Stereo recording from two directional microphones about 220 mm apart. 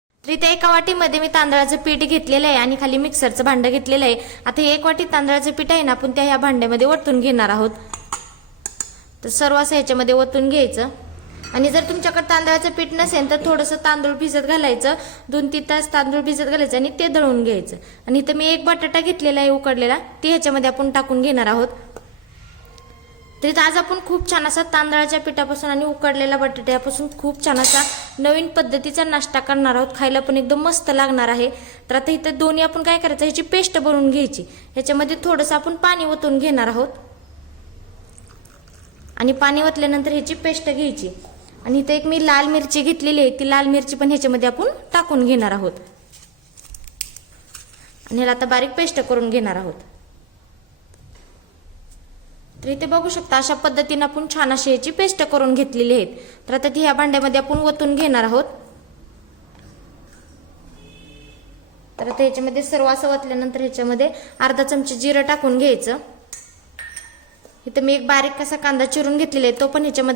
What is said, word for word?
तर इथे एका वाटीमध्ये मी तांदळाचं पीठ घेतलेलं आहे आणि खाली मिक्सरचं भांडं घेतलेलं आहे। आता हे एक वाटी तांदळाचं पीठ आहे ना, आपण त्या ह्या भांड्यामध्ये ओतून घेणार आहोत। तर सर्व असं ह्याच्यामध्ये ओतून घ्यायचं आणि जर तुमच्याकडे तांदळाचं पीठ नसेल तर थोडंसं तांदूळ भिजत घालायचं, दोन तीन तास तांदूळ भिजत घालायचं आणि ते दळून घ्यायचं। आणि इथं मी एक बटाटा घेतलेला आहे उकडलेला, ते ह्याच्यामध्ये आपण टाकून घेणार आहोत। तर आज आपण खूप छान असा तांदळाच्या पिठापासून आणि उकडलेल्या बटाट्यापासून खूप छान असा नवीन पद्धतीचा नाश्ता करणार आहोत, खायला पण एकदम मस्त लागणार आहे। तर आता इथे दोन्ही आपण काय करायचं, ह्याची पेस्ट बनवून घ्यायची। ह्याच्यामध्ये थोडंसं आपण पाणी ओतून घेणार आहोत आणि पाणी ओतल्यानंतर ह्याची पेस्ट घ्यायची। आणि इथे एक मी लाल मिरची घेतलेली आहे, ती लाल मिरची पण ह्याच्यामध्ये आपण टाकून घेणार आहोत आणि ह्याला आता बारीक पेस्ट करून घेणार आहोत। तर इथे बघू शकता अशा पद्धतीने आपण छान अशी याची पेस्ट करून घेतलेली आहे। तर आता ती ह्या भांड्यामध्ये आपण ओतून घेणार आहोत। तर आता ह्याच्यामध्ये सर्व असं ओतल्यानंतर ह्याच्यामध्ये अर्धा चमचा जिरं टाकून घ्यायचं। इथे मी एक बारीक असा कांदा चिरून घेतलेला आहे, तो पण ह्याच्यामध्ये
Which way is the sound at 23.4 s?
50° right (ahead or behind).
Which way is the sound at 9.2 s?
50° right (ahead or behind).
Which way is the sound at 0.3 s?
50° right (ahead or behind).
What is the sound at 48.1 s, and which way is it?
A woman's voice, 50° right (ahead or behind).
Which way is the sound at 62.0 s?
45° right (ahead or behind).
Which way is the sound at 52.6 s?
45° right (ahead or behind).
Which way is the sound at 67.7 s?
50° right (ahead or behind).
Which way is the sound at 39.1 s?
50° right (ahead or behind).